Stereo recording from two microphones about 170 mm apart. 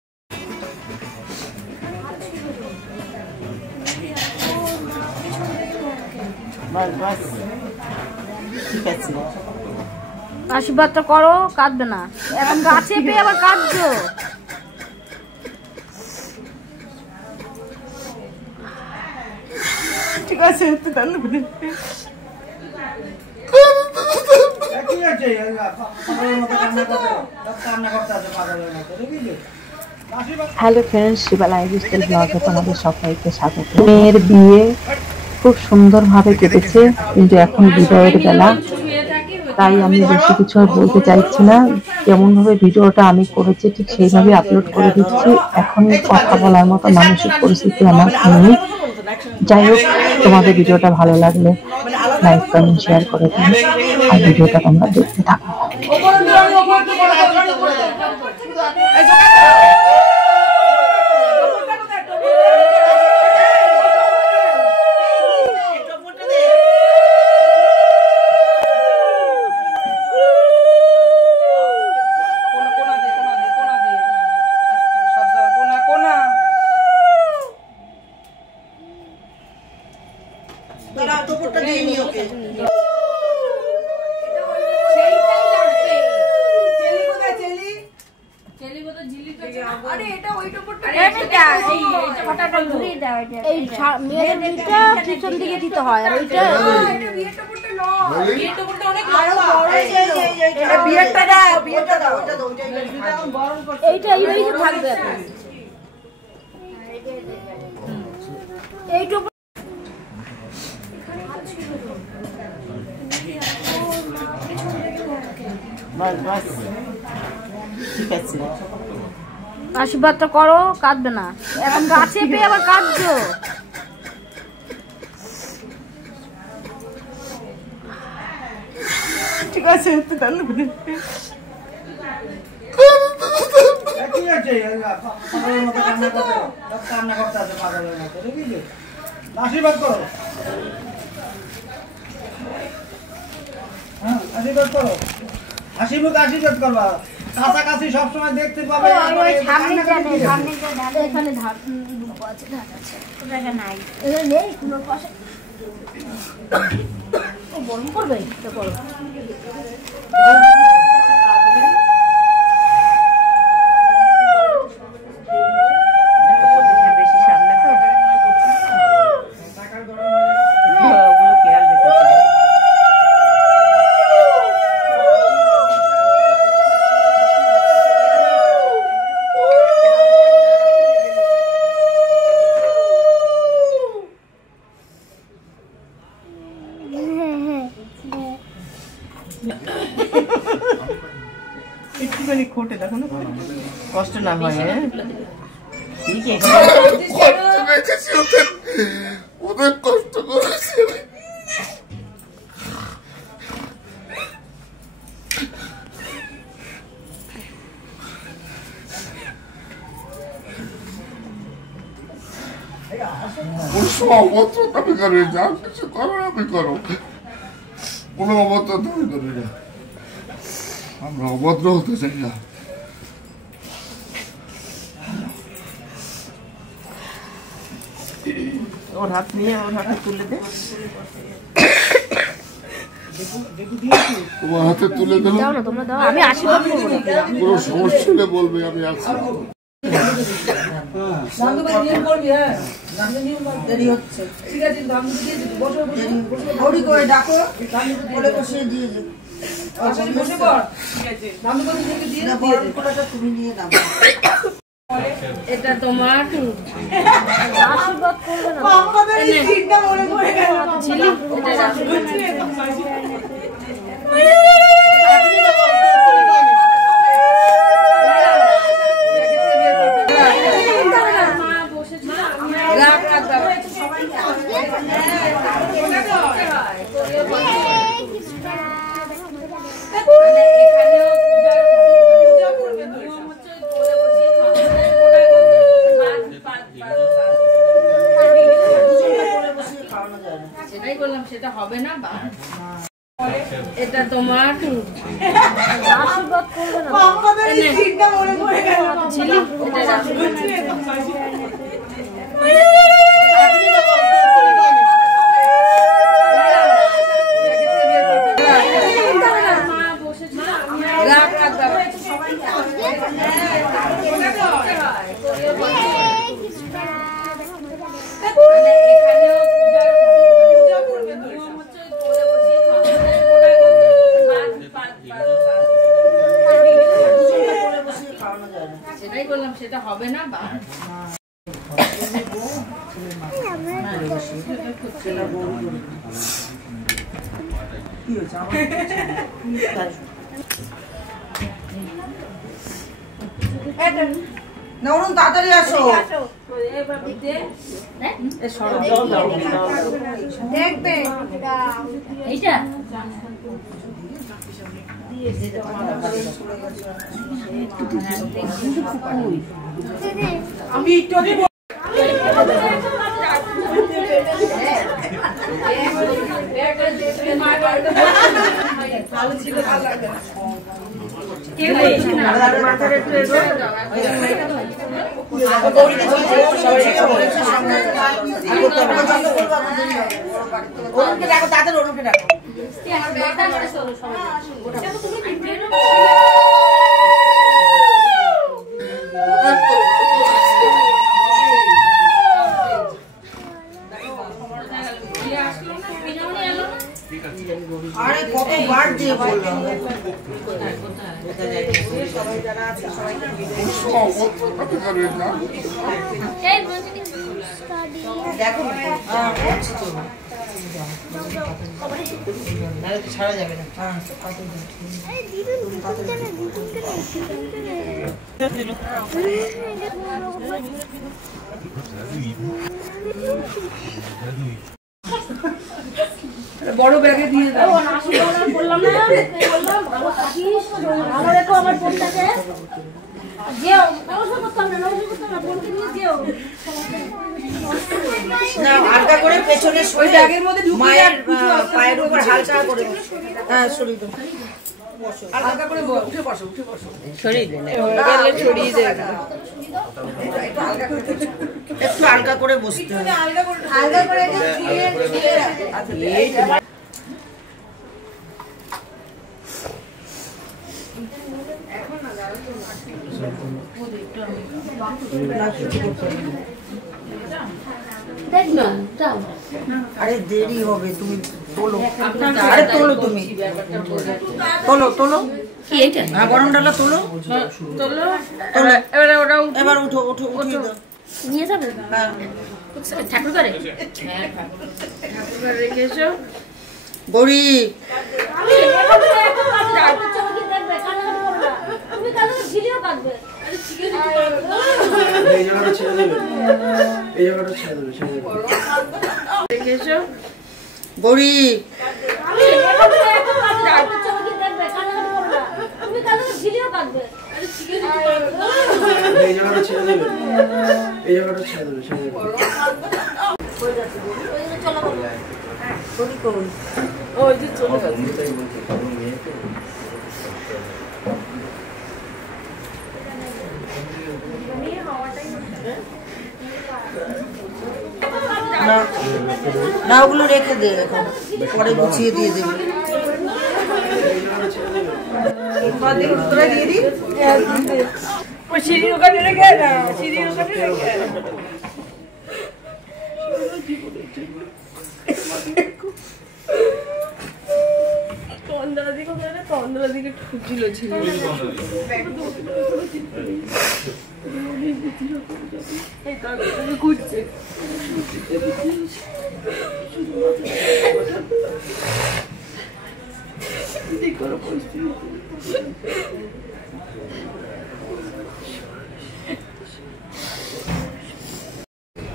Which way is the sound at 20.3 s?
25° left (ahead or behind).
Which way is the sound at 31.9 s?
10° left (ahead or behind).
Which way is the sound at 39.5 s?
Centre (ahead or behind).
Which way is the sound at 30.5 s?
Centre (ahead or behind).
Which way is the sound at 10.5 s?
10° left (ahead or behind).